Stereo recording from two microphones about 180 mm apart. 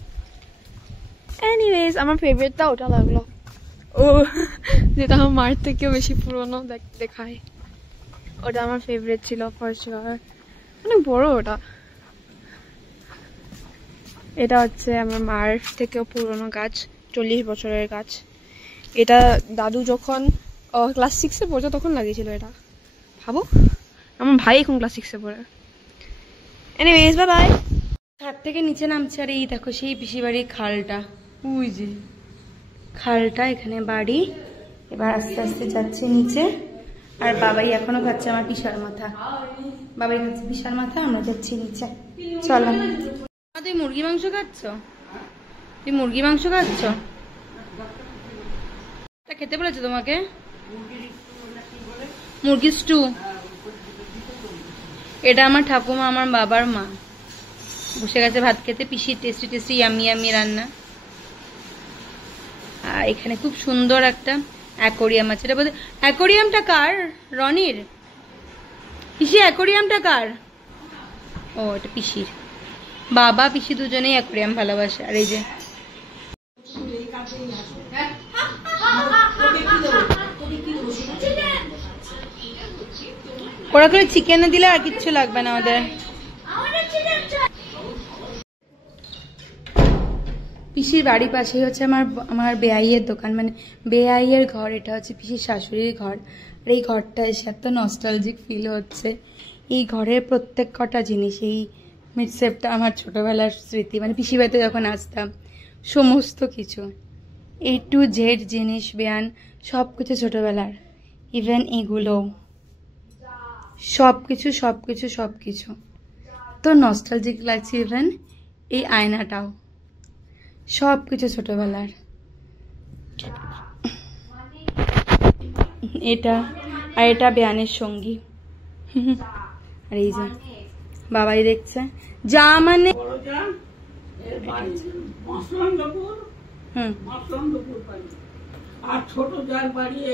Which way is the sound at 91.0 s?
15° left (ahead or behind).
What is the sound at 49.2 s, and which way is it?
A woman's voice, 5° right (ahead or behind).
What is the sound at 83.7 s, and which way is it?
A woman's voice, 5° left (ahead or behind).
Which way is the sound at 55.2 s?
5° left (ahead or behind).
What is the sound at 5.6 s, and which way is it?
Speech, 10° left (ahead or behind).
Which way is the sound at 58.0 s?
5° left (ahead or behind).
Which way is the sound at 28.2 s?
10° left (ahead or behind).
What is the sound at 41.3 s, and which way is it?
A woman's voice, 15° left (ahead or behind).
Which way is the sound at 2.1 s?
5° right (ahead or behind).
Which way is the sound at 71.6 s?
5° left (ahead or behind).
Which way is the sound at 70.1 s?
Centre (ahead or behind).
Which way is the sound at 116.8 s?
20° left (ahead or behind).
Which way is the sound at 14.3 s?
10° left (ahead or behind).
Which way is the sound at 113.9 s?
15° left (ahead or behind).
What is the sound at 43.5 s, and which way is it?
Speech, centre (ahead or behind).